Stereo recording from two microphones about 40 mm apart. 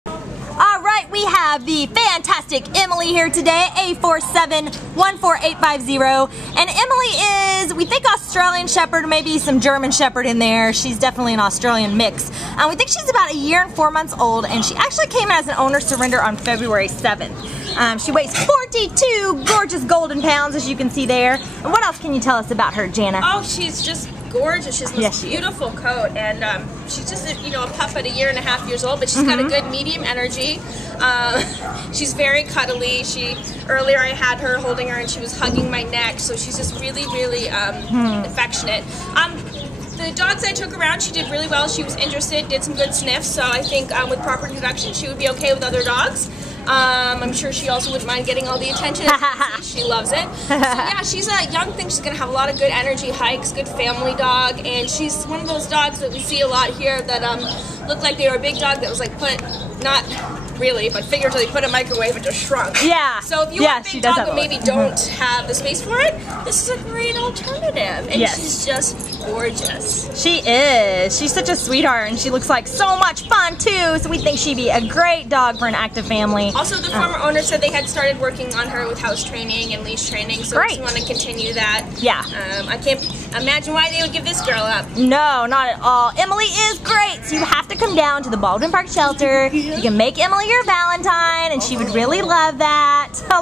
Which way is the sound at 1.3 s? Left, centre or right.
Centre.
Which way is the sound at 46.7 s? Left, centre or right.
Centre.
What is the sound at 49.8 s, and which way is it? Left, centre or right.
A woman's voice, centre.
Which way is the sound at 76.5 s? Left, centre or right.
Centre.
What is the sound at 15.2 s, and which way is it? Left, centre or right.
Speech, centre.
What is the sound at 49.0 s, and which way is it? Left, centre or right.
Speech, centre.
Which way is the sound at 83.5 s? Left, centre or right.
Centre.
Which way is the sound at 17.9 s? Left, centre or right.
Centre.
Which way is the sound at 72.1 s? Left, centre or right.
Centre.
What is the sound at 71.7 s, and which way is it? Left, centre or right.
Speech, centre.